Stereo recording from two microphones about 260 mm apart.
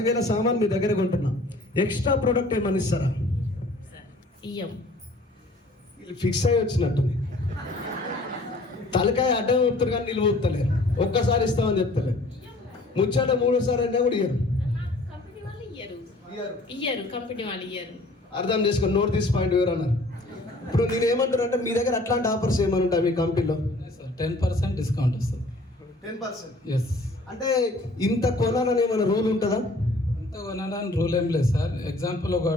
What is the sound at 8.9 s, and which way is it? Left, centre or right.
A man's voice, centre.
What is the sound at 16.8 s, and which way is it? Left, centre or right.
A man's voice, centre.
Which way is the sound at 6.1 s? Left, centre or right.
Centre.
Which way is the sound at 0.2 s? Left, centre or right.
Centre.